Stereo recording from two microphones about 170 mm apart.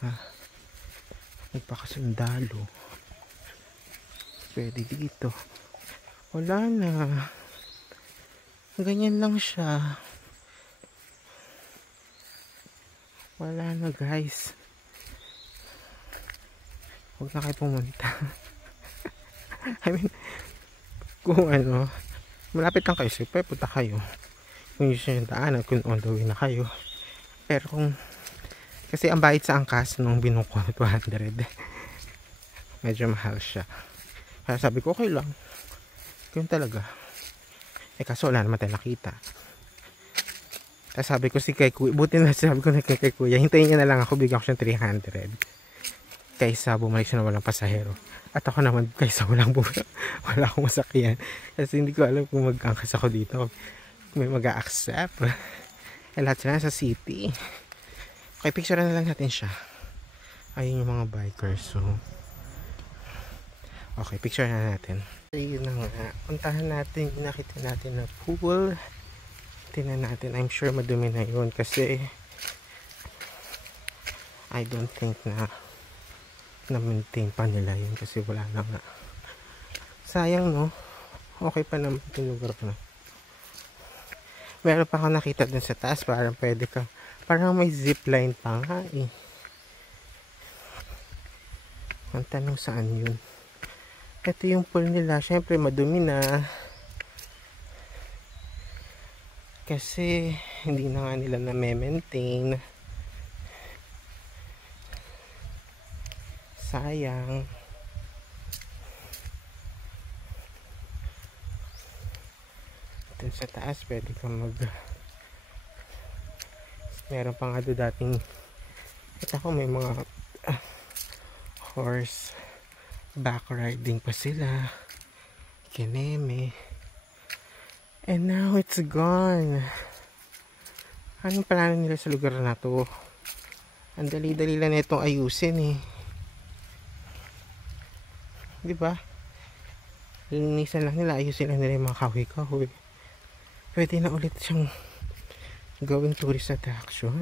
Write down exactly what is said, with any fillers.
Ah, nagpakasundalo. Pwede dito. Wala na. Ganyan lang siya. Wala na guys. Huwag na kayo pumunta. I mean, kung ano, malapit lang kayo, super punta kayo. Kung yun siya yung daanan, kung on the way na kayo. Pero kung, kasi ang bayad sa angkas nung binuko na two hundred. Medyo mahal siya. Kaya sabi ko, okay lang. Yun talaga. Eh kaso wala naman tayo nakita. Kaya sabi ko si kay kuya, buti na sabi ko na kay, kay kuya, hintayin niya na lang ako, bigyan ko siya three hundred. Kaysa bumalik siya na walang pasahero. At ako naman kaysa walang wala akong masakyan. Kasi hindi ko alam kung mag-angkas ako dito. May mag-a-accept. Eh lahat sila sa city. Okay, picture na lang natin siya. Ayun yung mga bikers. So, okay, picture na natin. Ayun na nga. Puntahan natin, nakita natin na pool. Tingnan natin. I'm sure madumi na yun kasi I don't think na na-maintain pa nila yun kasi wala na nga. Sayang no? Okay pa naman yung lugar na. Meron pa ako nakita dun sa taas, parang pwede ka, parang may zipline pa nga eh. Ang tanong saan yun? Ito yung pool nila, syempre madumi na kasi hindi na nga nila na-maintain. Sayang. Ito sa taas pwede kang mag meron pa nga doon dating ito ako may mga uh, horse back riding pa sila, kineme, and now it's gone. Anong plano nila sa lugar na to? Ang dali-dali lang itong ayusin eh, diba? Linisan lang nila, ayusin lang nila yung mga kahoy-kahoy. Pwede na ulit siyang gawing tourist attraction.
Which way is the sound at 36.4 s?
Centre (ahead or behind).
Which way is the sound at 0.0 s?
5° left (ahead or behind).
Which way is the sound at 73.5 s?
65° right (ahead or behind).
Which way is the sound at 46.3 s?
5° left (ahead or behind).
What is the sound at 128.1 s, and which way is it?
Speech, 10° left (ahead or behind).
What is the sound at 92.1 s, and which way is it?
Speech, 15° left (ahead or behind).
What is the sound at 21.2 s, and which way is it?
Speech, 5° left (ahead or behind).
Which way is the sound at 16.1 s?
60° right (ahead or behind).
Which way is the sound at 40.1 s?
65° right (ahead or behind).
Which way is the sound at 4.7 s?
65° right (ahead or behind).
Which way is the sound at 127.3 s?
65° right (ahead or behind).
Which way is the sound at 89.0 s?
25° left (ahead or behind).